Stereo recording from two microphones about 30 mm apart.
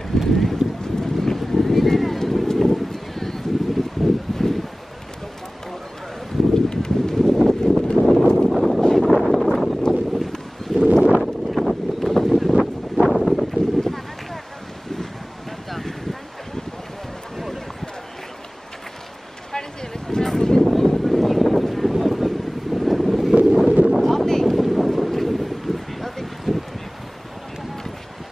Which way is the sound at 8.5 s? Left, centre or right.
Centre.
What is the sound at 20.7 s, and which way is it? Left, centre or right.
Wind noise, centre.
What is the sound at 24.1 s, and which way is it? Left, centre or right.
Boat, centre.